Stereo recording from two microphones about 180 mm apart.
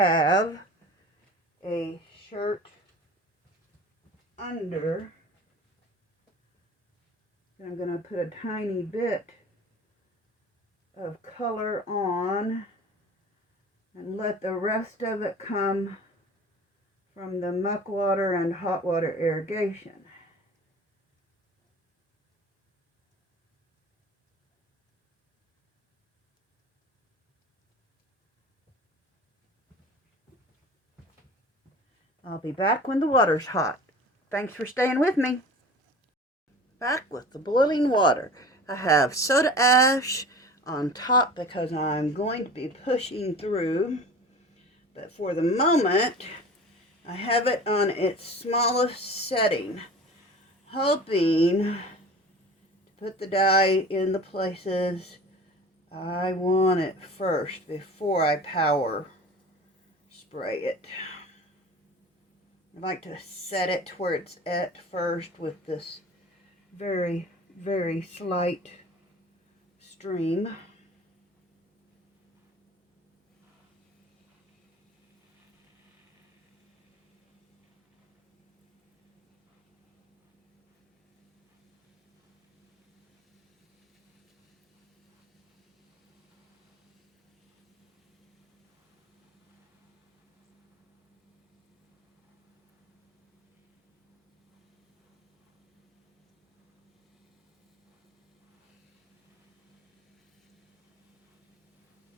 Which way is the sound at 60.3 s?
35° left (ahead or behind).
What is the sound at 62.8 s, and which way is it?
Speech, 35° left (ahead or behind).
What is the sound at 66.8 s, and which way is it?
Speech, 40° left (ahead or behind).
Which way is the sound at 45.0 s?
35° left (ahead or behind).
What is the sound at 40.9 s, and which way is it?
Speech, 20° left (ahead or behind).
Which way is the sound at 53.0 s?
35° left (ahead or behind).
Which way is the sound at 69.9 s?
35° left (ahead or behind).